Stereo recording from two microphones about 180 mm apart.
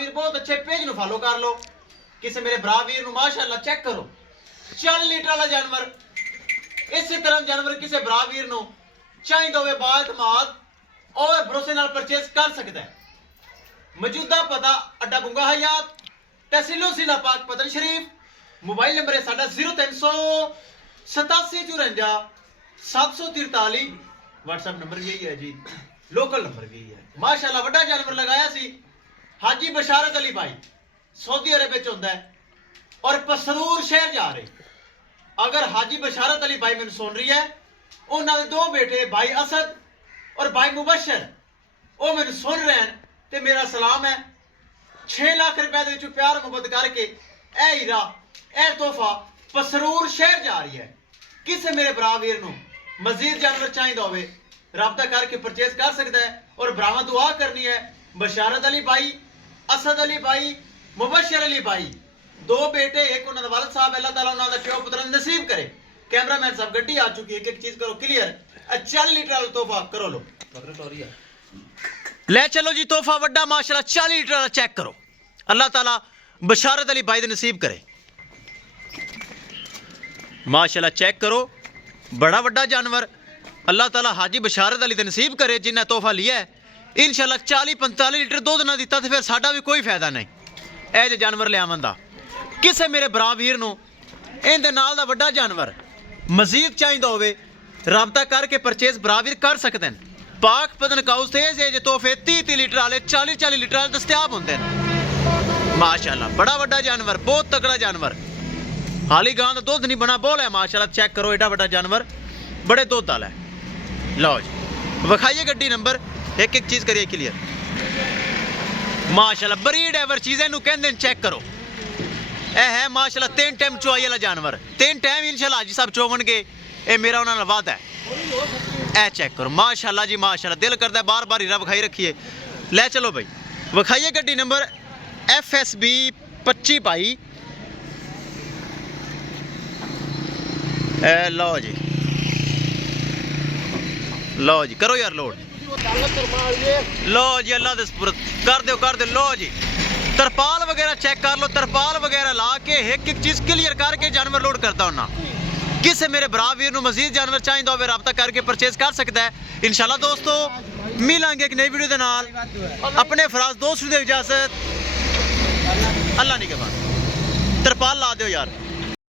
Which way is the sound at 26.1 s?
30° right (ahead or behind).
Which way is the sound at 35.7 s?
30° right (ahead or behind).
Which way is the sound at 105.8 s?
5° left (ahead or behind).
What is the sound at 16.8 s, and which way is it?
A man's voice, 35° right (ahead or behind).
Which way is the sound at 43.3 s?
35° right (ahead or behind).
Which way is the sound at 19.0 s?
35° right (ahead or behind).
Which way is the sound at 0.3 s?
30° right (ahead or behind).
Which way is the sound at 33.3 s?
10° right (ahead or behind).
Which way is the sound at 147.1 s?
Centre (ahead or behind).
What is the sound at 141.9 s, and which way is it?
Vehicle, 45° right (ahead or behind).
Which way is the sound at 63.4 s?
35° right (ahead or behind).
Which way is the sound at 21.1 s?
35° right (ahead or behind).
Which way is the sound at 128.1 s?
35° right (ahead or behind).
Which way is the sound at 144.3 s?
Centre (ahead or behind).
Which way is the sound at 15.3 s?
35° right (ahead or behind).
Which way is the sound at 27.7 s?
30° right (ahead or behind).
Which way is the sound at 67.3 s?
15° right (ahead or behind).